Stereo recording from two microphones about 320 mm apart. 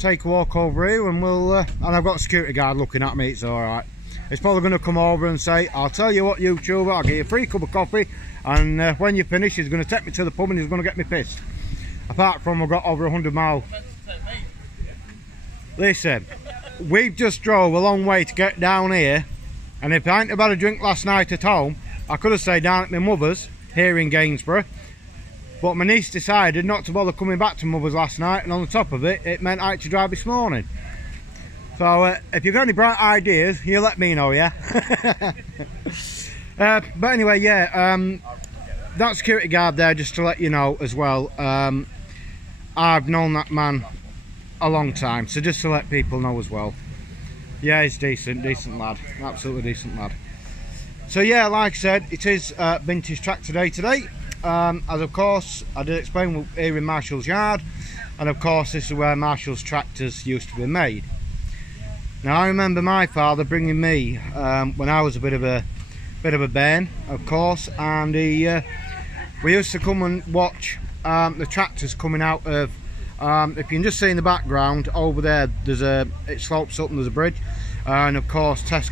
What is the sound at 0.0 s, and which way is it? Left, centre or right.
Speech, centre.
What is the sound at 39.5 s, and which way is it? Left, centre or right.
Speech, centre.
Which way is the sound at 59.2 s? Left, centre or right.
Centre.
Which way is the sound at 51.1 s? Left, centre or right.
Centre.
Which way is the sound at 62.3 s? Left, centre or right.
Centre.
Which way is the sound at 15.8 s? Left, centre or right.
Centre.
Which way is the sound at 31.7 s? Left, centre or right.
Centre.